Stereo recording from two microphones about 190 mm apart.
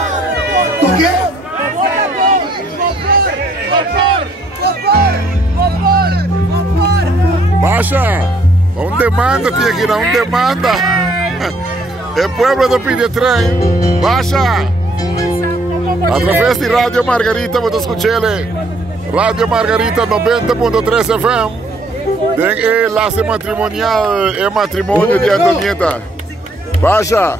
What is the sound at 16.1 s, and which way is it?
Speech, 5° right (ahead or behind).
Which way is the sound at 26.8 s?
15° left (ahead or behind).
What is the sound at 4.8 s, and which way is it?
Music, 55° right (ahead or behind).